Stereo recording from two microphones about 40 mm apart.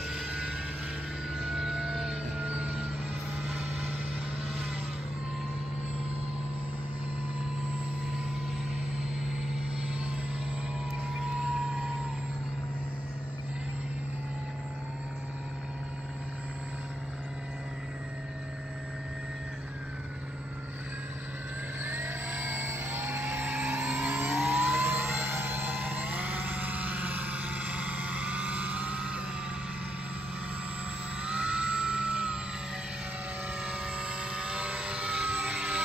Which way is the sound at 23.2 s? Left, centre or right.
Right.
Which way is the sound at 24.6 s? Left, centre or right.
Right.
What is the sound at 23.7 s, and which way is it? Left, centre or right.
Vehicle, right.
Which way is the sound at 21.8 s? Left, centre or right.
Right.